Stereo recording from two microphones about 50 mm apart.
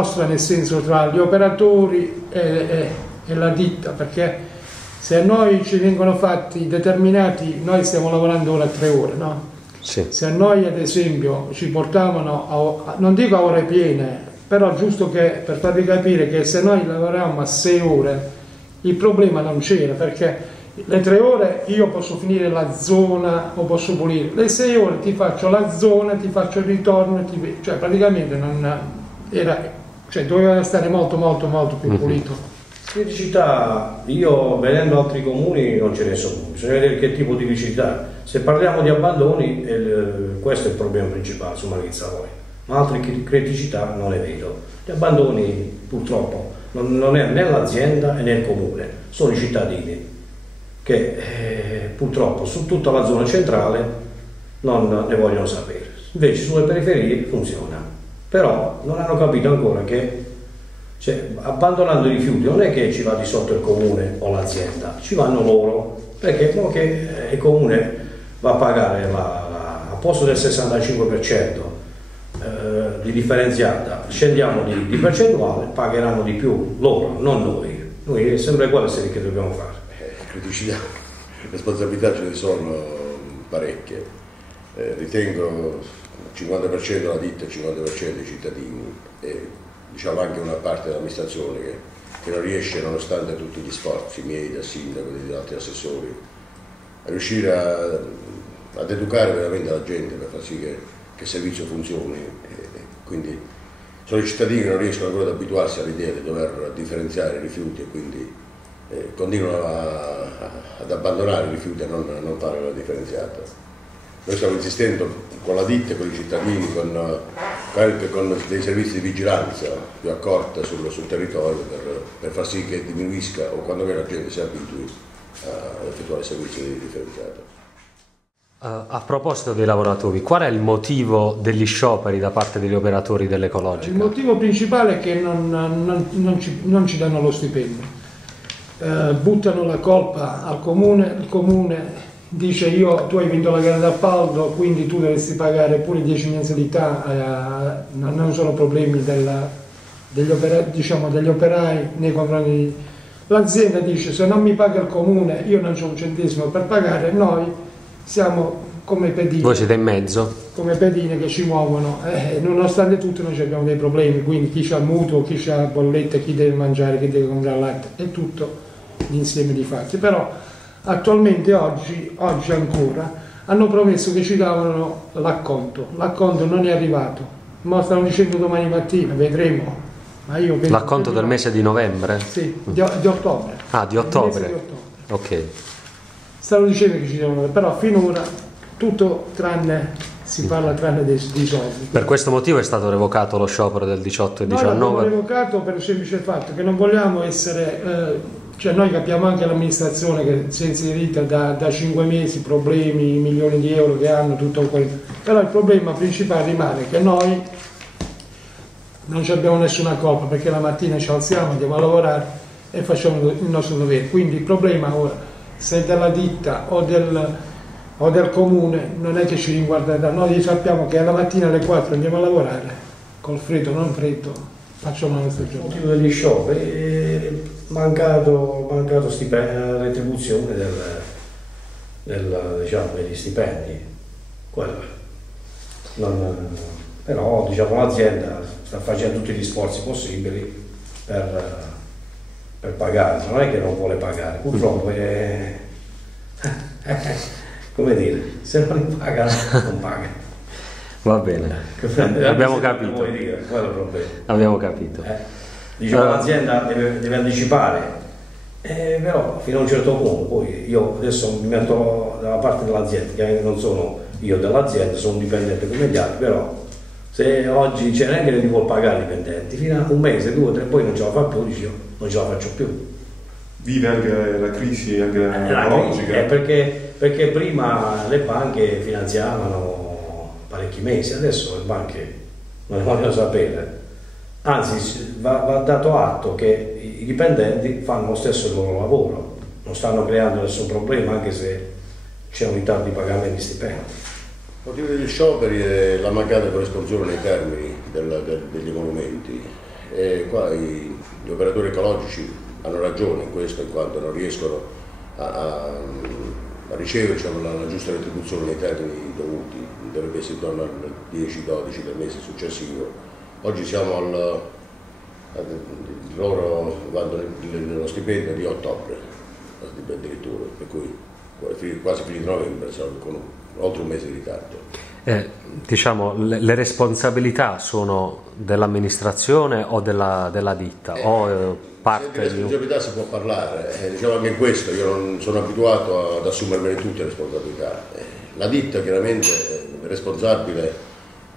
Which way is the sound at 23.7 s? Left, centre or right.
Centre.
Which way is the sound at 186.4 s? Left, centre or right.
Centre.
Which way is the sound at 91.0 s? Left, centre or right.
Centre.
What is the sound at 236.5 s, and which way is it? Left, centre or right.
A man's voice, left.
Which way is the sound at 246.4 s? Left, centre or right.
Centre.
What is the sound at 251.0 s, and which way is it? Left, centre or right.
A man's voice, centre.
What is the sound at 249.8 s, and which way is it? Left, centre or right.
Speech, centre.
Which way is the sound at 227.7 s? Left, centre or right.
Centre.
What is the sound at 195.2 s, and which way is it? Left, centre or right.
A man's voice, centre.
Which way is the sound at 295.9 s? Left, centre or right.
Centre.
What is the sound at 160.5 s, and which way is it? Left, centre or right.
A man's voice, centre.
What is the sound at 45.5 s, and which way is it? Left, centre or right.
Speech, centre.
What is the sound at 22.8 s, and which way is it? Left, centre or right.
A man's voice, centre.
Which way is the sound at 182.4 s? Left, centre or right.
Centre.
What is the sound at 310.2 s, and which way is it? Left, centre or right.
A man's voice, centre.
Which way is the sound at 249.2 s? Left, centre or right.
Centre.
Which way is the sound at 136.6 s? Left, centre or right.
Centre.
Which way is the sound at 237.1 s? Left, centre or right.
Centre.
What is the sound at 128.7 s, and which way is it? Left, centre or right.
Speech, centre.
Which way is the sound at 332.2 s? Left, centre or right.
Centre.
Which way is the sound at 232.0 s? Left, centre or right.
Centre.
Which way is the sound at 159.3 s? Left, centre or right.
Centre.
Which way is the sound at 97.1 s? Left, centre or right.
Centre.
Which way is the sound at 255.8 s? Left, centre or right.
Centre.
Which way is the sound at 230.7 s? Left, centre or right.
Centre.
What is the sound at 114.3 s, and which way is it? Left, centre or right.
Speech, centre.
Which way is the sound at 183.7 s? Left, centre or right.
Centre.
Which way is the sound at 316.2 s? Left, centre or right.
Centre.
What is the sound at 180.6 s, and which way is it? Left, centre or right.
A man's voice, centre.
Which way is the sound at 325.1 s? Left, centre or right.
Left.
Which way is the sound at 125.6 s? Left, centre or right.
Centre.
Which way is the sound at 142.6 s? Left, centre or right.
Centre.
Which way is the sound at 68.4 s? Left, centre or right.
Centre.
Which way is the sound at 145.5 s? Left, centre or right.
Centre.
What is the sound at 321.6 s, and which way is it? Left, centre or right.
A man's voice, centre.